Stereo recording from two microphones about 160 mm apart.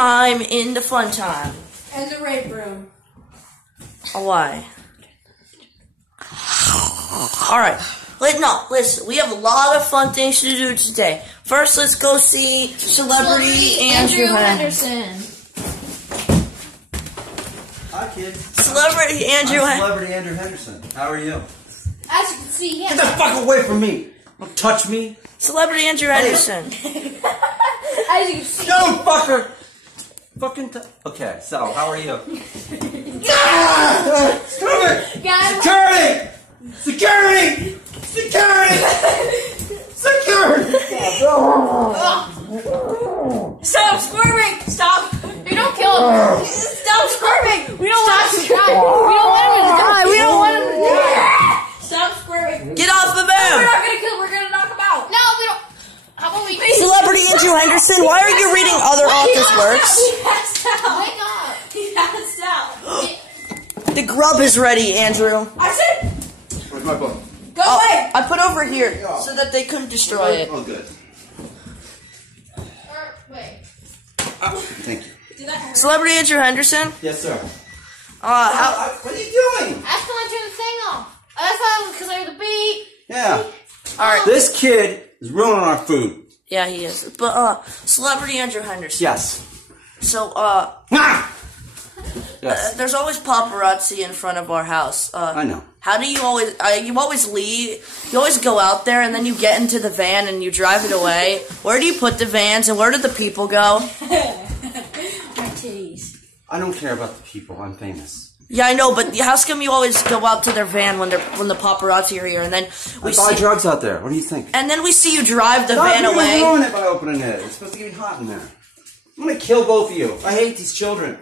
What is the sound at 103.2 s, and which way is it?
Speech, 15° left (ahead or behind).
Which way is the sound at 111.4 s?
20° left (ahead or behind).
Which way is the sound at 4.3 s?
10° left (ahead or behind).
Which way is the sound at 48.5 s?
20° left (ahead or behind).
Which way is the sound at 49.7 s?
15° left (ahead or behind).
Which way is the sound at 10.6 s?
25° left (ahead or behind).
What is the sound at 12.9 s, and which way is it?
A woman's voice, 25° left (ahead or behind).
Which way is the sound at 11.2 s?
Centre (ahead or behind).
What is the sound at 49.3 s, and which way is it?
Chatter, 35° left (ahead or behind).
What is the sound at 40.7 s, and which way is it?
Chuckle, 5° right (ahead or behind).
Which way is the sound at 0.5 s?
10° right (ahead or behind).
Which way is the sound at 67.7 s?
10° right (ahead or behind).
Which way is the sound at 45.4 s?
10° left (ahead or behind).